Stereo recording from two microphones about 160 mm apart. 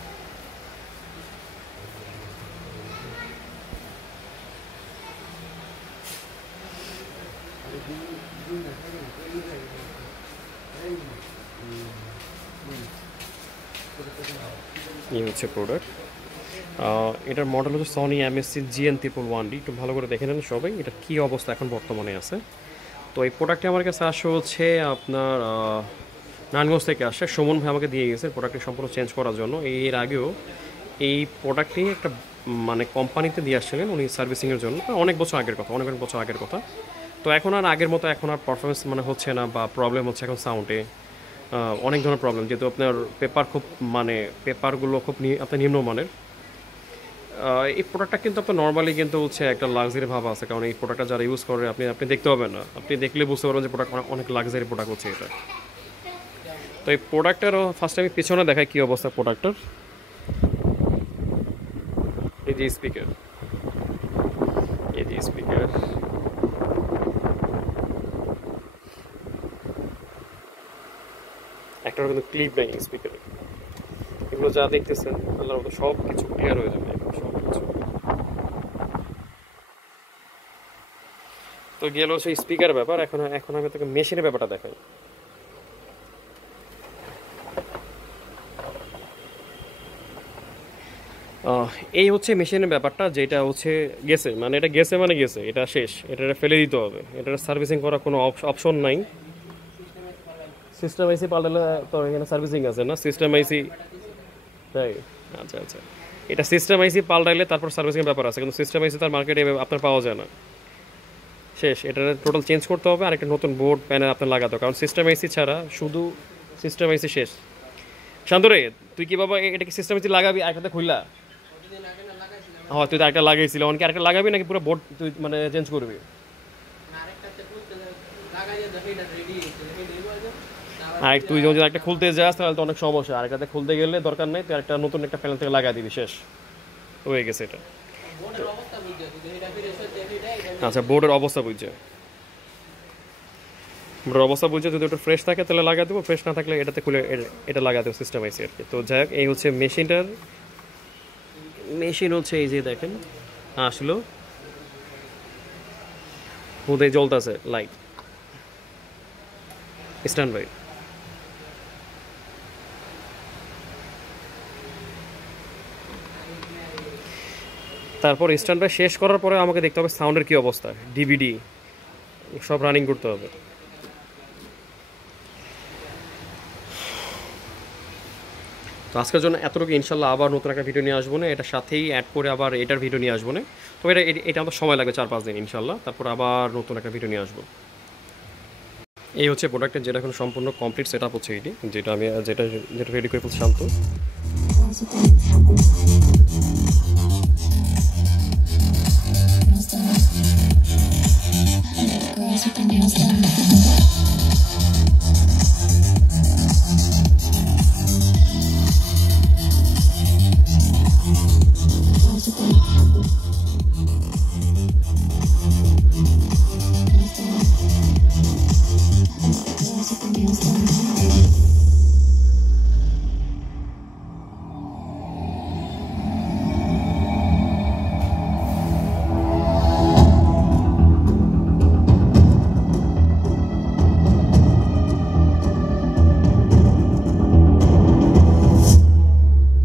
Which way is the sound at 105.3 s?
5° right (ahead or behind).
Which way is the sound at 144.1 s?
5° right (ahead or behind).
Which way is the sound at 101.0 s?
20° left (ahead or behind).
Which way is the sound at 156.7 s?
5° right (ahead or behind).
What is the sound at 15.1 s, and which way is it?
Speech, centre (ahead or behind).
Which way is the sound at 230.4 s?
5° left (ahead or behind).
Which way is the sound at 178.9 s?
Centre (ahead or behind).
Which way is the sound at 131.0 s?
10° right (ahead or behind).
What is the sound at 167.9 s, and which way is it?
Speech, 15° right (ahead or behind).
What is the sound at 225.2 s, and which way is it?
Vehicle, 20° right (ahead or behind).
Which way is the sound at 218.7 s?
Centre (ahead or behind).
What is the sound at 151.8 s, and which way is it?
Speech, 5° right (ahead or behind).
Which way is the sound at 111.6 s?
10° right (ahead or behind).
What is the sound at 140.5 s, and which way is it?
Speech, 5° right (ahead or behind).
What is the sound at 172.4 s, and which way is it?
Speech, 10° right (ahead or behind).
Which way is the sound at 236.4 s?
5° right (ahead or behind).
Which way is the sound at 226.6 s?
15° right (ahead or behind).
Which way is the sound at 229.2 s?
20° right (ahead or behind).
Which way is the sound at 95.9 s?
5° right (ahead or behind).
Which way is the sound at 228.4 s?
Centre (ahead or behind).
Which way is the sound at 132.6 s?
10° left (ahead or behind).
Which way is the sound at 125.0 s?
10° left (ahead or behind).